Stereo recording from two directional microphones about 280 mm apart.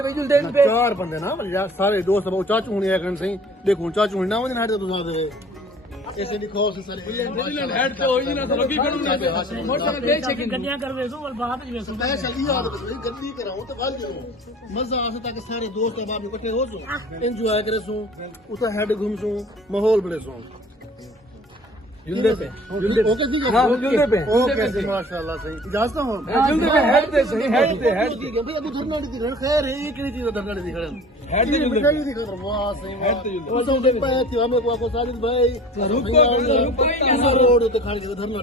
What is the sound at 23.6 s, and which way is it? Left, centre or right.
Speech, centre.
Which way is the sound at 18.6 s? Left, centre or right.
Centre.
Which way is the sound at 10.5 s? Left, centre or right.
Centre.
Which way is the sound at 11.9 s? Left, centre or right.
Centre.